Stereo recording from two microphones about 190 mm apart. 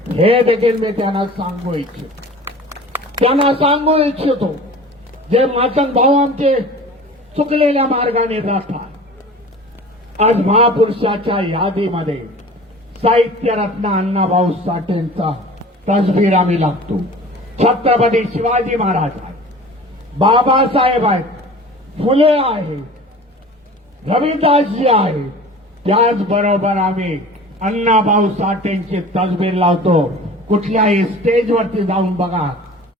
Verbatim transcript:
हे देखील मी त्यांना सांगू इच्छितो त्यांना सांगू इच्छितो जे मातंग भाऊ आमचे चुकलेल्या मार्गाने जातात आज महापुरुषाच्या यादीमध्ये साहित्य रत्न अण्णाभाऊ साठेंचा तसबीर आम्ही लागतो. छत्रपती शिवाजी महाराज आहेत, बाबासाहेब आहेत, फुले आहेत, रविदासजी आहेत, त्याचबरोबर आम्ही अण्णाभाऊ साठेंची तसबीर लावतो. कुठल्याही स्टेजवरती जाऊन बघा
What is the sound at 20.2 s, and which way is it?
A man's voice, 25° right (ahead or behind).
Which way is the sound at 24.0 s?
30° right (ahead or behind).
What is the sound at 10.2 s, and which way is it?
A man's voice, 35° right (ahead or behind).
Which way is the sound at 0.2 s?
30° right (ahead or behind).